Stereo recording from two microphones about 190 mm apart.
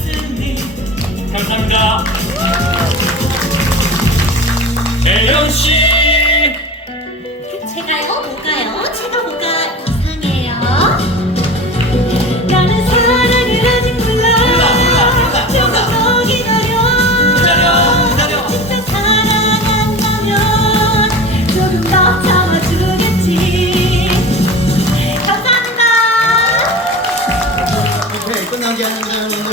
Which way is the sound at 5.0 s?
30° left (ahead or behind).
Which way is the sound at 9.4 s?
30° left (ahead or behind).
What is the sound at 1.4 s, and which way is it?
Music, 40° left (ahead or behind).